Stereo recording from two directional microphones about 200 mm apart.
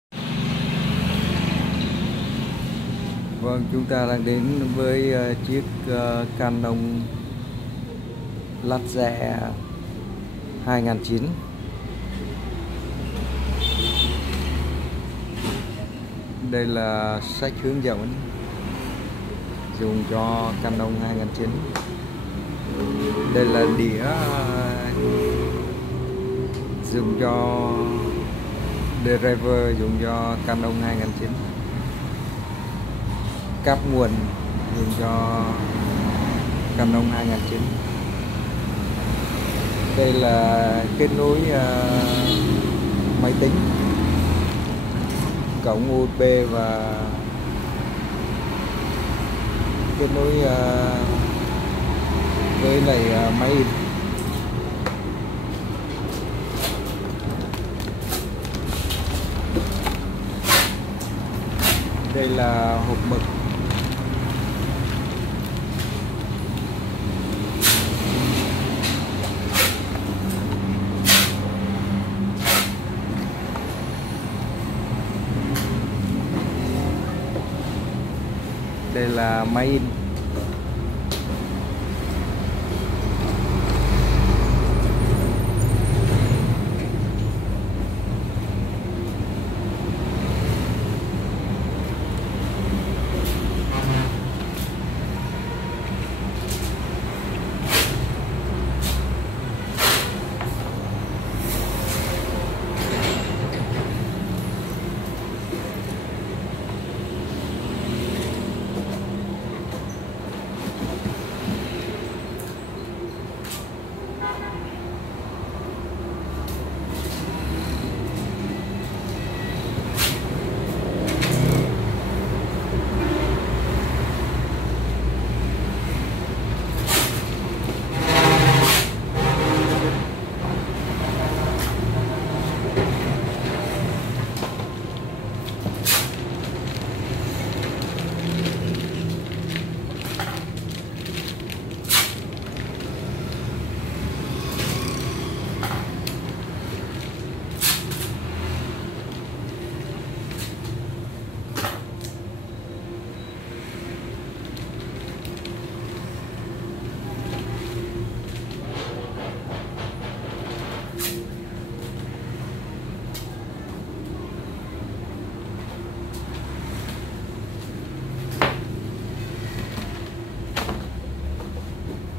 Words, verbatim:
Vâng, chúng ta đang đến với uh, chiếc uh, Canon Laser hai nghìn chín trăm. Đây là sách hướng dẫn dùng cho Canon hai nghìn chín trăm. Đây là đĩa dùng cho driver dùng cho Canon hai nghìn chín trăm. Cáp nguồn dùng cho Canon hai nghìn chín trăm. Đây là kết nối uh, máy tính, cổng u ét bê và kết nối uh, với lại uh, máy in. Đây là hộp mực. Đây là máy in.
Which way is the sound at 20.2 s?
20° left (ahead or behind).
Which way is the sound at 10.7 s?
15° left (ahead or behind).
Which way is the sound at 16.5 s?
15° left (ahead or behind).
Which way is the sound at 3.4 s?
15° left (ahead or behind).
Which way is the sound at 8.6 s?
15° left (ahead or behind).